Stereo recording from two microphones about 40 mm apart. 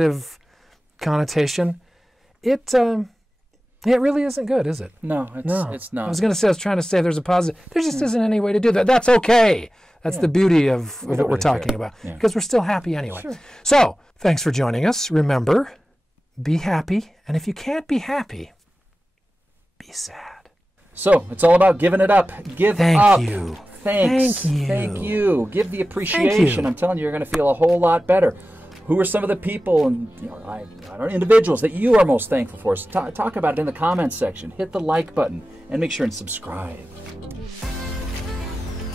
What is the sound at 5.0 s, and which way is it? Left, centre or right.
Speech, right.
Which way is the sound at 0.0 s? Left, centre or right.
Centre.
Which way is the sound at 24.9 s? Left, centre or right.
Right.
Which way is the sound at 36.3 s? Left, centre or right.
Right.